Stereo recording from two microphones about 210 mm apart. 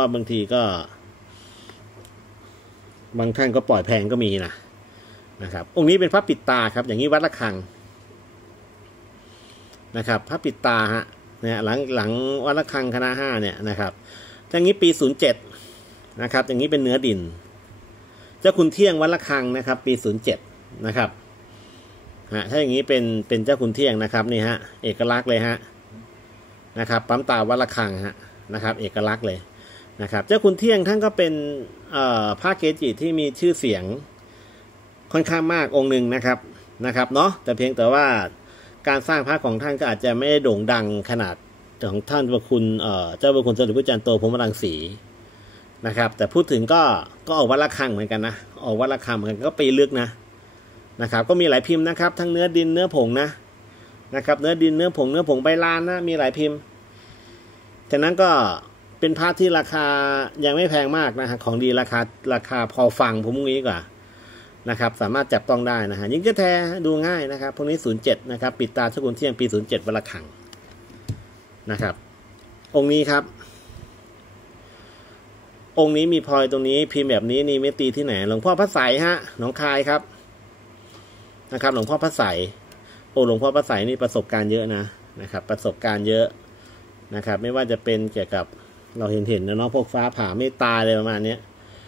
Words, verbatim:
บางทีก็บางท่านก็ปล่อยแพงก็มีนะนะครับองค์นี้เป็นพระปิดตาครับอย่างนี้วัดระฆังนะครับพระปิดตาฮะเนี่ยหลังหลังวัดระฆังคณะห้าเนี่ยนะครับอย่างนี้ปีศูนย์เจ็ดนะครับอย่างนี้เป็นเนื้อดินเจ้าคุณเที่ยงวัดระฆังนะครับปีศูนย์เจ็ดนะครับฮะถ้าอย่างนี้เป็นเป็นเจ้าคุณเที่ยงนะครับนี่ฮะเอกลักษณ์เลยฮะนะครับปั๊มตาวัดระฆังฮะนะครับเอกลักษณ์เลยนะครับเจ้าคุณเที่ยงท่านก็เป็นเอ่อพระเกจิที่มีชื่อเสียงค่อนข้างมากองค์หนึ่งนะครับนะครับเนาะแต่เพียงแต่ว่าการสร้างพระของท่านก็อาจจะไม่ได้โด่งดังขนาดของท่านพระคุณเอ่อเจ้าพระคุณสมเด็จพระจันทร์โตพรหมรังสีนะครับแต่พูดถึงก็ก็ออกวัดระฆังเหมือนกันนะออกวัดระฆังเหมือนกันก็ปีลึกนะนะครับก็มีหลายพิมพ์นะครับทั้งเนื้อดินเนื้อผงนะนะครับเนื้อดินเนื้อผงเนื้อผงใบลานนะมีหลายพิมพ์ฉะนั้นก็เป็นพระที่ราคายังไม่แพงมากนะฮะของดีราคาราคาพอฟังผมงี้กว่านะครับสามารถจับต้องได้นะฮะยิ่งจะแท้ดูง่ายนะครับพวกนี้ศูนย์เจ็ดนะครับปิดตาเจ้าคุณเที่ยงปีศูนย์เจ็ดวัดระฆังนะครับองค์นี้ครับองค์นี้มีพลอยตรงนี้พิมพ์แบบนี้นี่ไม่ตีที่ไหนหลวงพ่อพระไสยฮะหนองคายครับนะครับหลวงพ่อพระไสยโอ้หลวงพ่อพระไสยนี่ประสบการณ์เยอะนะนะครับประสบการณ์เยอะนะครับไม่ว่าจะเป็นเกี่ยวกับเราเห็นเห็นนะเนาะพวกฟ้าผ่าเมตตาอะไรประมาณนี้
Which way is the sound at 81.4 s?
10° left (ahead or behind).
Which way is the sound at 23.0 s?
5° left (ahead or behind).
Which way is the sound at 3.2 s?
35° right (ahead or behind).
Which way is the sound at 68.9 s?
10° left (ahead or behind).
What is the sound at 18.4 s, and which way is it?
A man's voice, centre (ahead or behind).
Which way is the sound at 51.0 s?
10° left (ahead or behind).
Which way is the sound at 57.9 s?
10° left (ahead or behind).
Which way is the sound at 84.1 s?
15° right (ahead or behind).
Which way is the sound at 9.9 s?
10° left (ahead or behind).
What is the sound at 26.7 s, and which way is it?
Speech, 10° left (ahead or behind).